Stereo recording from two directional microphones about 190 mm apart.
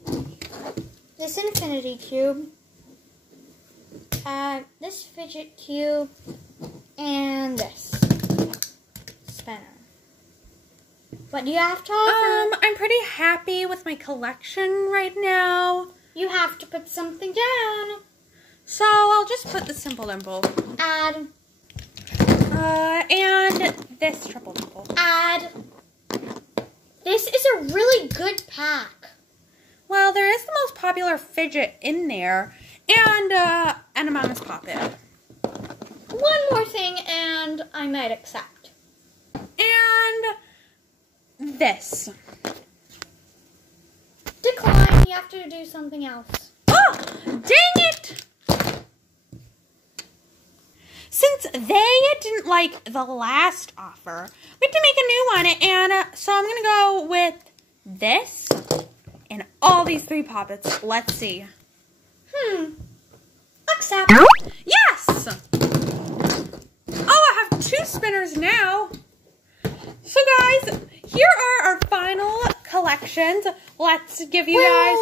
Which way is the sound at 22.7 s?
5° left (ahead or behind).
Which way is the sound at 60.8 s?
10° right (ahead or behind).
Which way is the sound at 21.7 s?
55° left (ahead or behind).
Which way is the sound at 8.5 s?
10° right (ahead or behind).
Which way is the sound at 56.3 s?
5° right (ahead or behind).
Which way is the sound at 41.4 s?
Centre (ahead or behind).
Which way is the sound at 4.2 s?
5° right (ahead or behind).